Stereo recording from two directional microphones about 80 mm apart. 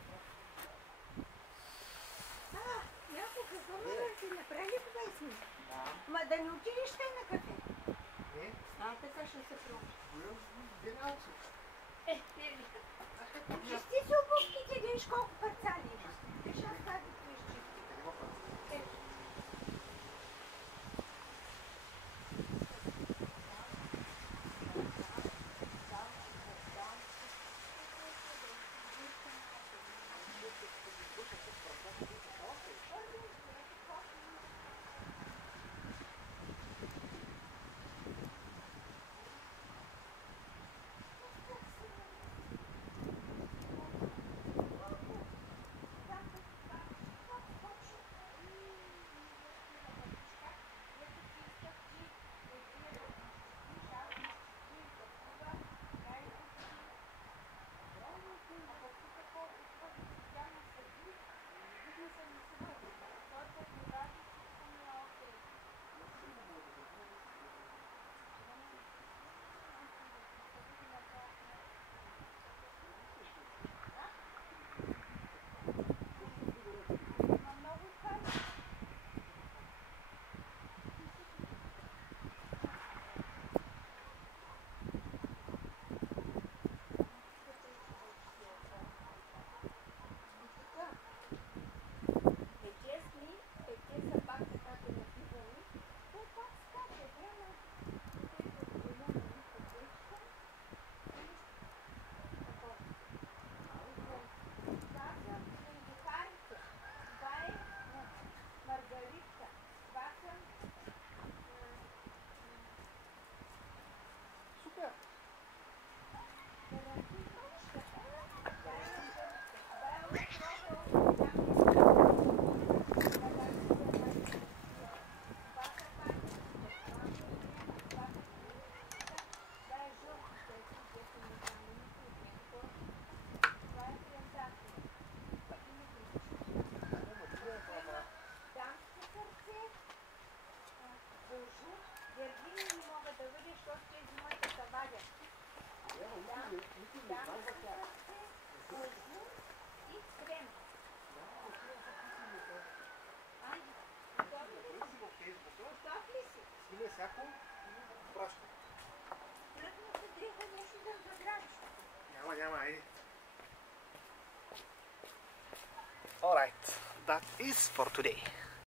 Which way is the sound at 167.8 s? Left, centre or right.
Centre.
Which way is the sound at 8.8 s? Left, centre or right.
Centre.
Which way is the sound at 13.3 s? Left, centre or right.
Centre.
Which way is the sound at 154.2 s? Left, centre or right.
Left.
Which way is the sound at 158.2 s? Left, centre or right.
Left.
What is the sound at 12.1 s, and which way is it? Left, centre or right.
Speech, centre.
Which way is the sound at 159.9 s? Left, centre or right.
Left.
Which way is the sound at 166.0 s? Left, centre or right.
Left.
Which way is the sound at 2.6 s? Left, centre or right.
Left.